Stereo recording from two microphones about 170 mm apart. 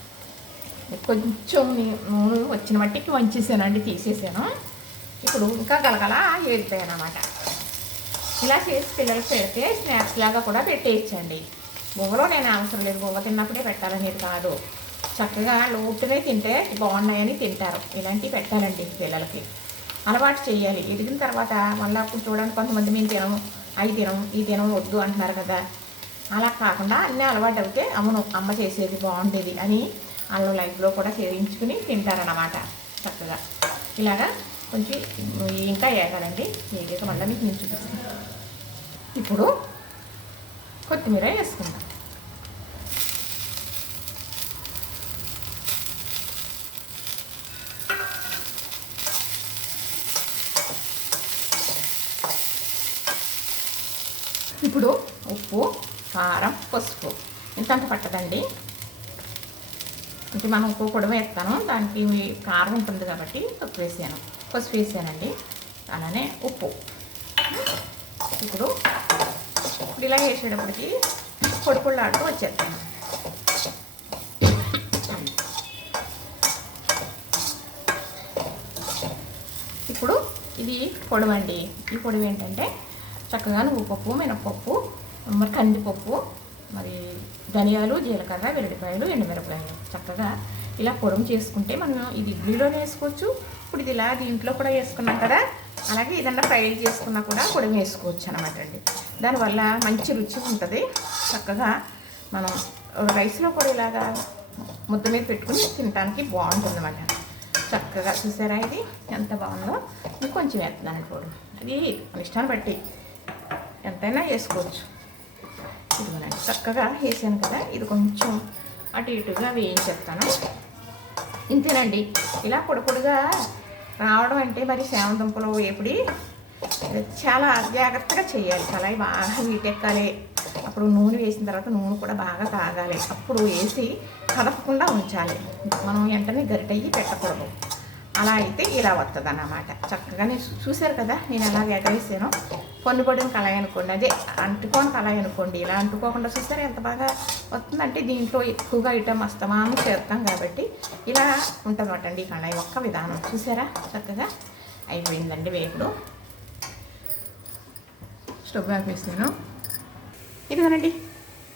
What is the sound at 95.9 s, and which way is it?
Dishes, 15° right (ahead or behind).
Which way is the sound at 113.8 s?
15° right (ahead or behind).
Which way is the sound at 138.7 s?
15° right (ahead or behind).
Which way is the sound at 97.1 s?
20° right (ahead or behind).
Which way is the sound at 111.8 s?
25° right (ahead or behind).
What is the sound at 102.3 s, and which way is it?
Speech, 20° right (ahead or behind).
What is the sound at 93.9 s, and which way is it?
Speech, 20° right (ahead or behind).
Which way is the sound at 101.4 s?
15° right (ahead or behind).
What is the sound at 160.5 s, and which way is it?
A woman's voice, centre (ahead or behind).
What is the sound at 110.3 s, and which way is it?
Speech, 25° right (ahead or behind).